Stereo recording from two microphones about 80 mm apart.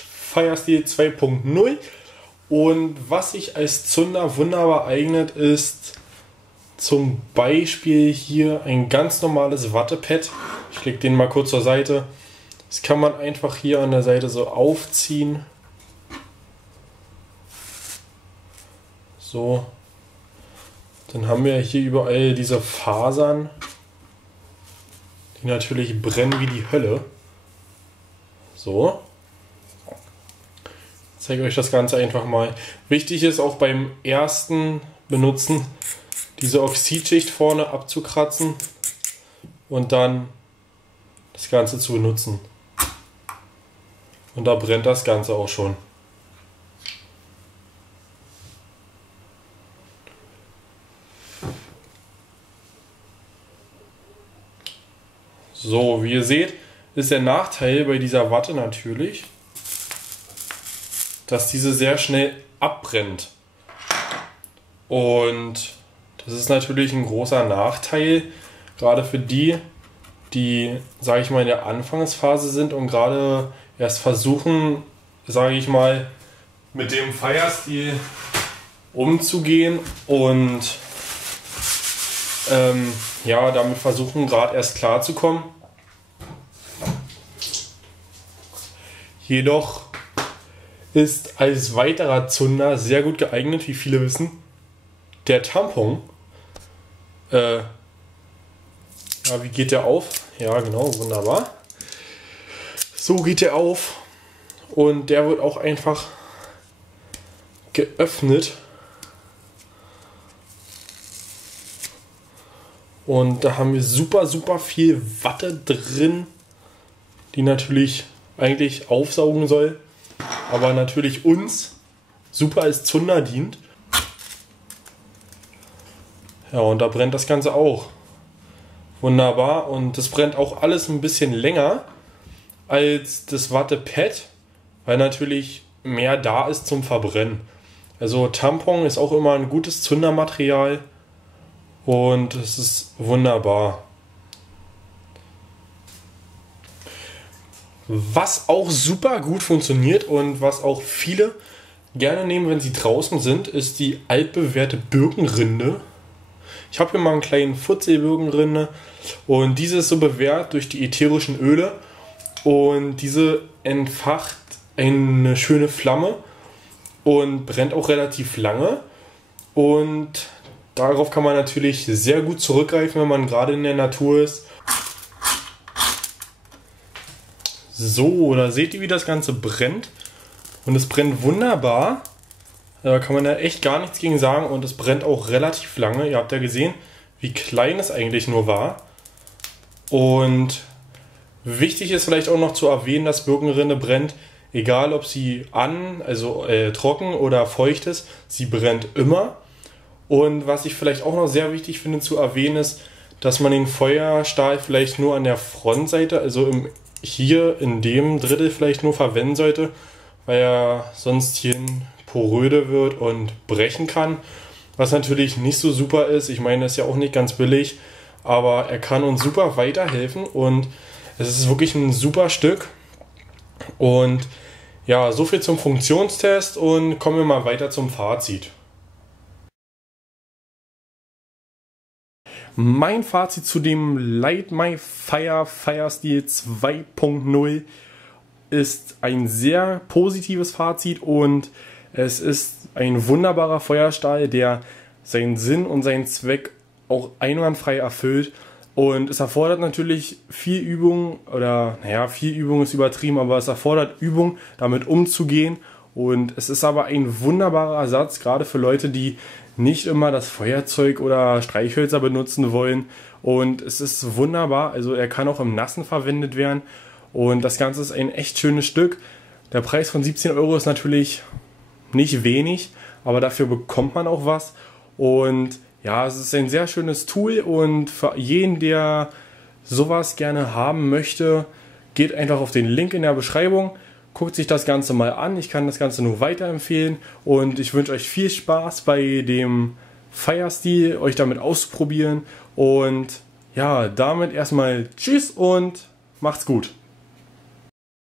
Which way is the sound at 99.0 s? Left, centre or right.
Centre.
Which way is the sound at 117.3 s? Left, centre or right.
Centre.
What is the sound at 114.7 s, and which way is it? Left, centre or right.
Speech, centre.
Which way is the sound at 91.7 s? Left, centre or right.
Centre.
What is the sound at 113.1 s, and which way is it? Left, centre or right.
Speech, centre.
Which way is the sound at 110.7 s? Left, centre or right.
Centre.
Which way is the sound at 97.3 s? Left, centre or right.
Centre.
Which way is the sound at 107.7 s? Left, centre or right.
Centre.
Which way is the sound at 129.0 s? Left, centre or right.
Centre.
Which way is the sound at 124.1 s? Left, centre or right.
Centre.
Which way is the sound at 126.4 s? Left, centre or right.
Centre.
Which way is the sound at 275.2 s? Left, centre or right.
Left.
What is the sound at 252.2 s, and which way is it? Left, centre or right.
Speech, left.